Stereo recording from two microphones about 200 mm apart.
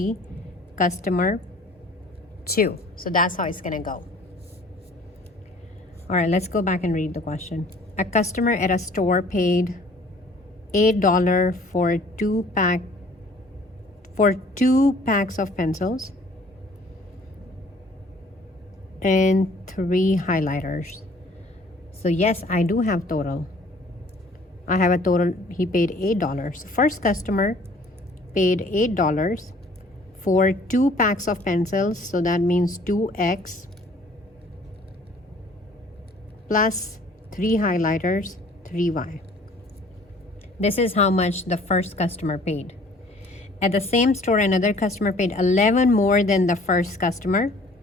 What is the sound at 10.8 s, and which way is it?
A woman's voice, 40° left (ahead or behind).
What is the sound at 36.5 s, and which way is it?
A woman's voice, 40° left (ahead or behind).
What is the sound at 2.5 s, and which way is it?
A woman's voice, 50° left (ahead or behind).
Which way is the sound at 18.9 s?
35° left (ahead or behind).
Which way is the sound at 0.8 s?
40° left (ahead or behind).